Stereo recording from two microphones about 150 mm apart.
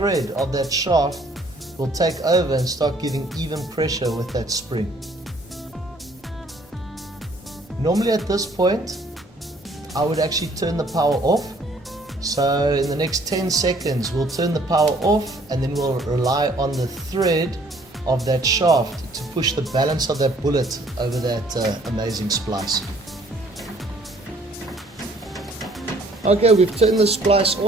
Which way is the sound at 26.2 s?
45° right (ahead or behind).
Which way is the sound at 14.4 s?
25° right (ahead or behind).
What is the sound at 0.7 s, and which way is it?
Speech, 25° right (ahead or behind).